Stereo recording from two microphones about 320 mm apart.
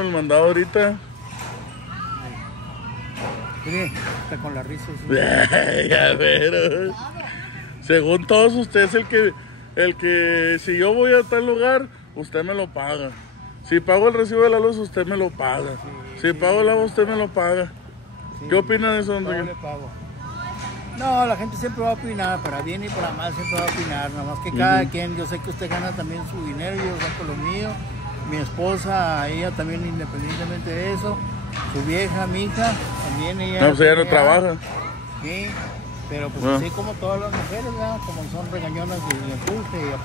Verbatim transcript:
El mandado ahorita. Mire, está con la risa. ¿Sí? Ya ver. Según todos, usted es el que, el que, si yo voy a tal lugar, usted me lo paga. Si pago el recibo de la luz, usted me lo paga. Sí, si sí, pago el agua, usted me lo paga. Sí, ¿qué opina de eso, Enrique? Le pago. No, la gente siempre va a opinar, para bien y para mal siempre va a opinar. Nada más que cada uh-huh. quien, yo sé que usted gana también su dinero, yo saco lo mío. Mi esposa, ella también, independientemente de eso. Su vieja, mi hija, también ella... No, pues ella no trabaja. Sí, pero pues bueno. Así como todas las mujeres, ¿verdad? Como son regañonas y empuje y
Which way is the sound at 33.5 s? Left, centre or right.
Centre.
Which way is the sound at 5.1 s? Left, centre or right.
Left.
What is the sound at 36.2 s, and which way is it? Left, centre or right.
Speech, centre.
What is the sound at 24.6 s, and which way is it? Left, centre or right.
Speech, centre.